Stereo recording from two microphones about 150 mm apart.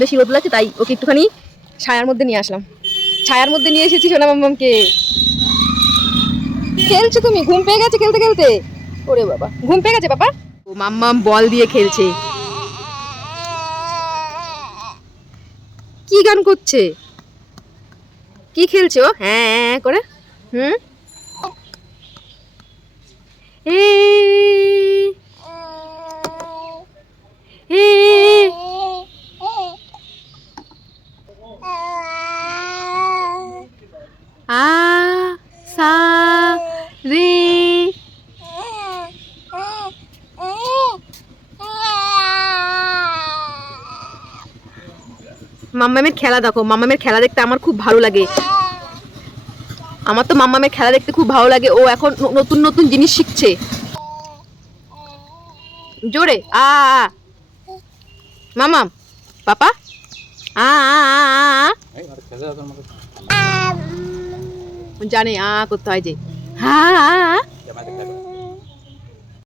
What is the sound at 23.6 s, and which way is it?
Child singing, 5° left (ahead or behind).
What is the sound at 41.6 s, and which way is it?
Baby cry, 10° left (ahead or behind).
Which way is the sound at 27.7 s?
5° left (ahead or behind).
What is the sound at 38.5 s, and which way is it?
Babbling, 10° left (ahead or behind).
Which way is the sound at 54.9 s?
5° left (ahead or behind).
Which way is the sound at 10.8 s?
Centre (ahead or behind).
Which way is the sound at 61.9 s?
40° right (ahead or behind).